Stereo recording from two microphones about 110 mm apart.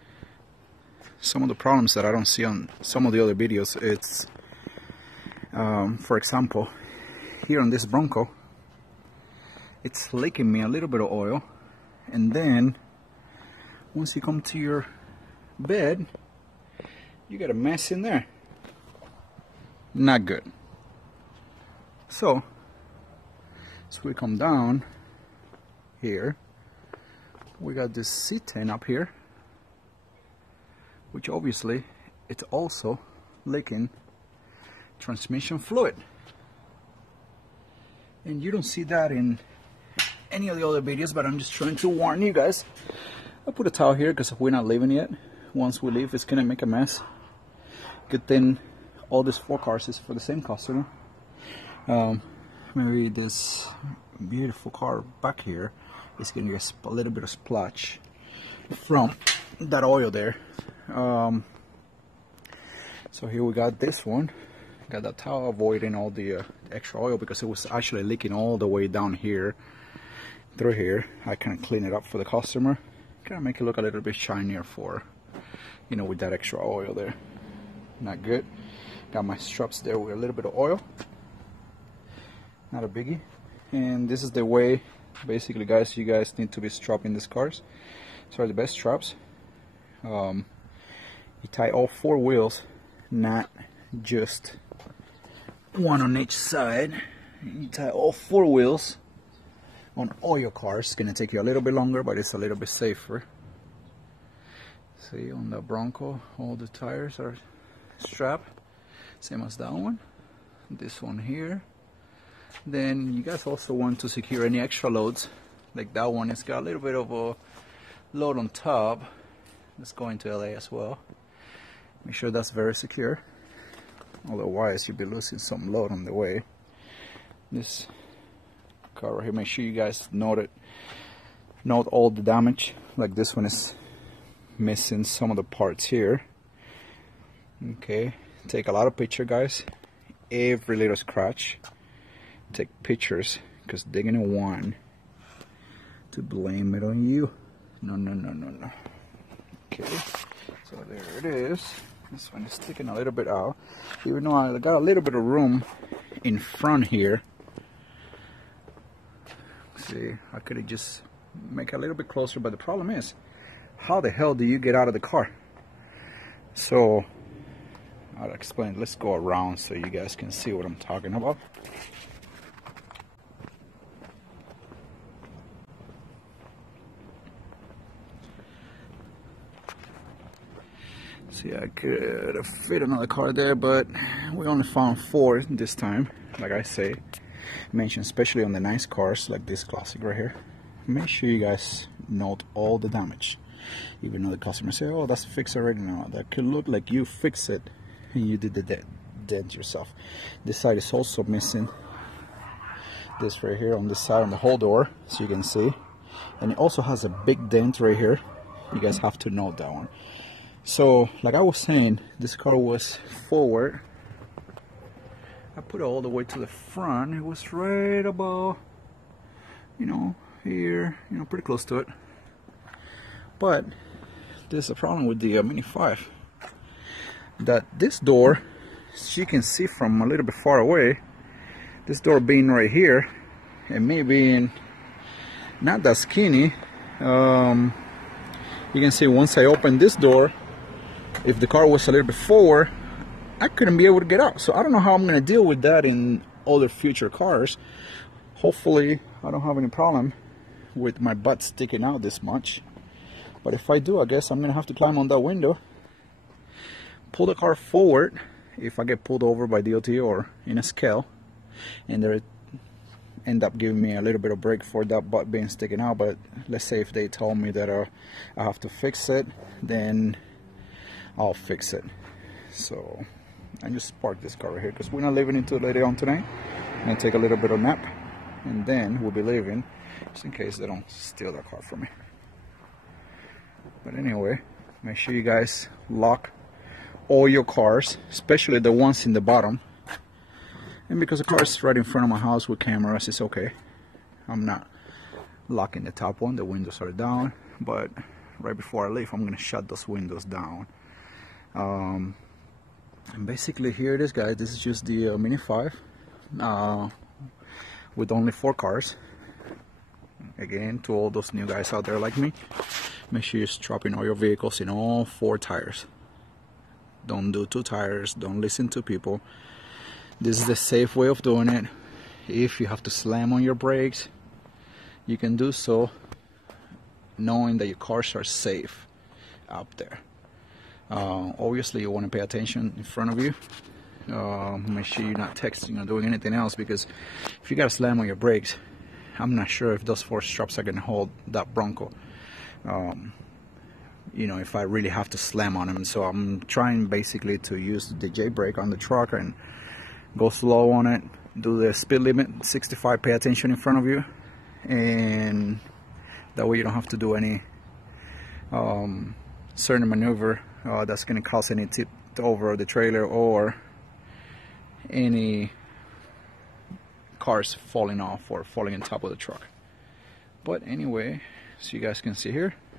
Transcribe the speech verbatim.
some of the problems that I don't see on some of the other videos. It's um, for example, here on this Bronco, it's leaking me a little bit of oil, and then once you come to your bed, you got a mess in there. Not good. So, as we come down here, we got this cetane up here, which obviously it's also leaking transmission fluid. And you don't see that in any of the other videos, but I'm just trying to warn you guys. I put a towel here because we're not leaving yet. Once we leave, it's gonna make a mess. Good thing all these four cars is for the same customer. Um, maybe this beautiful car back here is gonna get a little bit of splash from that oil there. Um, so here we got this one. Got that towel avoiding all the uh, extra oil because it was actually leaking all the way down here through here. I kind of clean it up for the customer, kind of make it look a little bit shinier for, you know, with that extra oil there. Not good. Got my straps there with a little bit of oil. Not a biggie. And this is the way, basically, guys, you guys need to be strapping these cars. These are the best straps. Um, you tie all four wheels, not just one on each side. You tie all four wheels on all your cars. It's gonna take you a little bit longer, but it's a little bit safer. See, on the Bronco, all the tires are strapped, same as that one. This one here. Then you guys also want to secure any extra loads, like that one. It's got a little bit of a load on top. Let's go into L A as well. Make sure that's very secure. Otherwise, you'll be losing some load on the way. This car right here, make sure you guys note it. Note all the damage. Like this one is missing some of the parts here. Okay, take a lot of pictures, guys. Every little scratch, take pictures, because they're gonna want to blame it on you. No, no, no, no, no. Okay, so there it is. This one is sticking a little bit out. Even though I got a little bit of room in front here. See, I could have just make it a little bit closer, but the problem is, how the hell do you get out of the car? So, I'll explain. Let's go around so you guys can see what I'm talking about. See, I could have fit another car there, but we only found four this time. Like I say, mention especially on the nice cars like this Classic right here. Make sure you guys note all the damage. Even though the customer say, "Oh, that's fixed already." Now that could look like you fix it and you did the dent, dent yourself. This side is also missing this right here on this side on the whole door, so you can see and it also has a big dent right here. You guys have to note that one. So like I was saying, this car was forward. I put it all the way to the front. It was right about, you know, here, you know, pretty close to it. But there's a problem with the uh, Mini five, that this door, as you can see from a little bit far away, this door being right here, and me being not that skinny, um, you can see once I open this door, if the car was a little bit forward, I couldn't be able to get out. So I don't know how I'm going to deal with that in other future cars. Hopefully I don't have any problem with my butt sticking out this much. But if I do, I guess I'm going to have to climb on that window, pull the car forward if I get pulled over by D O T or in a scale, and they end up giving me a little bit of break for that butt being sticking out. But let's say if they tell me that uh, I have to fix it, then I'll fix it. So I just parked this car right here because we're not leaving until later on tonight. I'm going to take a little bit of nap, and then we'll be leaving, just in case they don't steal that car from me. But anyway, make sure you guys lock all your cars, especially the ones in the bottom. And because the car is right in front of my house with cameras, it's okay. I'm not locking the top one. The windows are down, but right before I leave, I'm going to shut those windows down. Um, and basically here it is, guys. This is just the uh, Mini five uh, with only four cars. Again, to all those new guys out there like me, make sure you strap in all your vehicles in all four tires. Don't do two tires. Don't listen to people. This is the safe way of doing it. If you have to slam on your brakes, you can do so knowing that your cars are safe up there. Uh, obviously you want to pay attention in front of you. Uh, make sure you're not texting or doing anything else, because if you got to slam on your brakes, I'm not sure if those four straps are going to hold that Bronco. Um, you know, if I really have to slam on them. So I'm trying basically to use the J brake on the truck and go slow on it, do the speed limit sixty-five, pay attention in front of you, and that way you don't have to do any um, certain maneuver uh, that's going to cause any tip over the trailer or any cars falling off or falling on top of the truck. But anyway, so you guys can see here,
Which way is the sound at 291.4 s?
55° left (ahead or behind).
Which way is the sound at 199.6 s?
55° left (ahead or behind).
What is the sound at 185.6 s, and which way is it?
Speech, centre (ahead or behind).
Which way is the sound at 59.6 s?
30° left (ahead or behind).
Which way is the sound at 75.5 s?
5° left (ahead or behind).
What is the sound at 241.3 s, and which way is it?
Speech, 60° left (ahead or behind).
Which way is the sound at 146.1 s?
20° left (ahead or behind).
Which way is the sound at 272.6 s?
20° left (ahead or behind).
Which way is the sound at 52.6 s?
35° left (ahead or behind).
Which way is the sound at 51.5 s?
25° left (ahead or behind).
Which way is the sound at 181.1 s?
15° right (ahead or behind).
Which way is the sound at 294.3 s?
45° left (ahead or behind).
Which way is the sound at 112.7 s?
5° left (ahead or behind).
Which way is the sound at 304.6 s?
40° left (ahead or behind).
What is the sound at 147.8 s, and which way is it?
Speech, 45° left (ahead or behind).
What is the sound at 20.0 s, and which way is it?
Speech, centre (ahead or behind).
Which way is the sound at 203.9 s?
65° left (ahead or behind).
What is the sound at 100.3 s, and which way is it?
Speech, 30° left (ahead or behind).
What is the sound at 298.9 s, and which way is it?
Speech, 20° left (ahead or behind).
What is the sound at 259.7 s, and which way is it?
Speech, 30° left (ahead or behind).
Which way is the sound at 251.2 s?
55° left (ahead or behind).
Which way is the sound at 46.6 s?
20° left (ahead or behind).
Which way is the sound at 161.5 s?
30° left (ahead or behind).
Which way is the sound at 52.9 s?
50° left (ahead or behind).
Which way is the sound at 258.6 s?
25° left (ahead or behind).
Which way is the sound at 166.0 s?
25° left (ahead or behind).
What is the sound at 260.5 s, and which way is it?
Speech, 50° left (ahead or behind).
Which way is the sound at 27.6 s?
35° left (ahead or behind).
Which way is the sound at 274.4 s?
25° left (ahead or behind).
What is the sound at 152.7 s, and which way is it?
Speech, 10° left (ahead or behind).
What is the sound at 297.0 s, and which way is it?
Speech, 40° left (ahead or behind).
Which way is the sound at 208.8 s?
45° left (ahead or behind).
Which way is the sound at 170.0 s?
Centre (ahead or behind).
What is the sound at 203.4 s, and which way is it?
Speech, 55° left (ahead or behind).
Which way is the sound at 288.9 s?
55° left (ahead or behind).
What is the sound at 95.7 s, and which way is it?
Speech, 20° left (ahead or behind).